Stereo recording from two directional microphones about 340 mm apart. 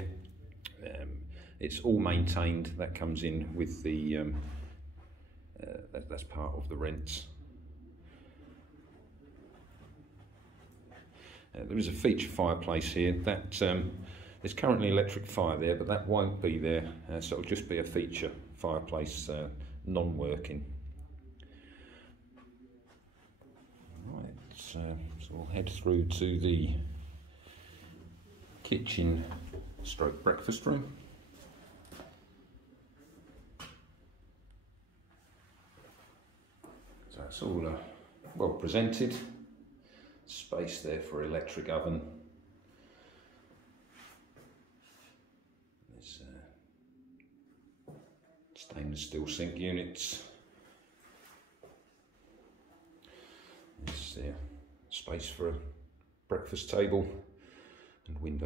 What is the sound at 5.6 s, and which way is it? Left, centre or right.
Speech, centre.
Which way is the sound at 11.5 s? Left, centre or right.
Centre.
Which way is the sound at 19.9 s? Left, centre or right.
Centre.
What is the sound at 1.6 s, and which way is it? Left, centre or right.
Speech, centre.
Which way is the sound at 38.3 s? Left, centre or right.
Centre.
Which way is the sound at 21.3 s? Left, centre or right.
Centre.